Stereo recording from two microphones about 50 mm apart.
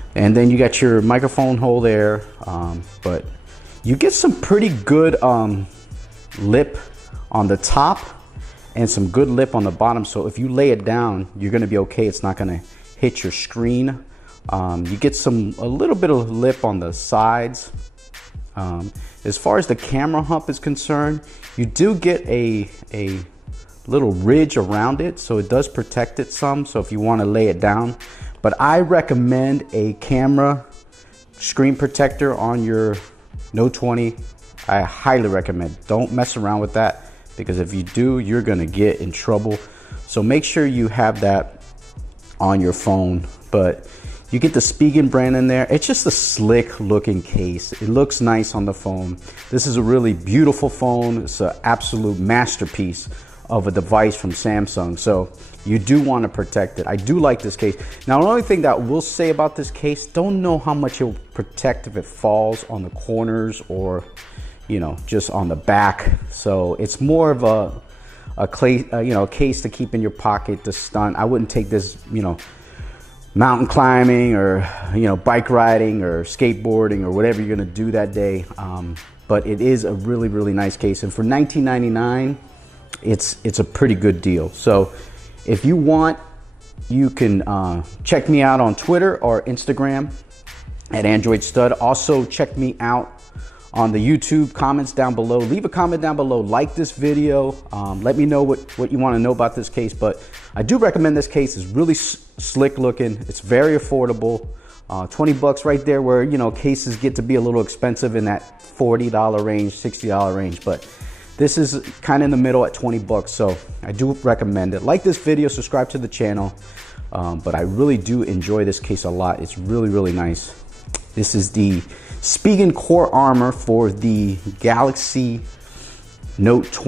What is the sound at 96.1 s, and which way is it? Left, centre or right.
Speech, left.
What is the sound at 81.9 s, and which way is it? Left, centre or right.
Speech, centre.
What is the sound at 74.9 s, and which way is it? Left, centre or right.
Speech, centre.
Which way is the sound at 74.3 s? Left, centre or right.
Centre.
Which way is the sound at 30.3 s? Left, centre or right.
Left.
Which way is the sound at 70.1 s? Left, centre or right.
Right.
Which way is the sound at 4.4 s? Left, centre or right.
Centre.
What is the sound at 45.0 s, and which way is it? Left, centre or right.
Speech, centre.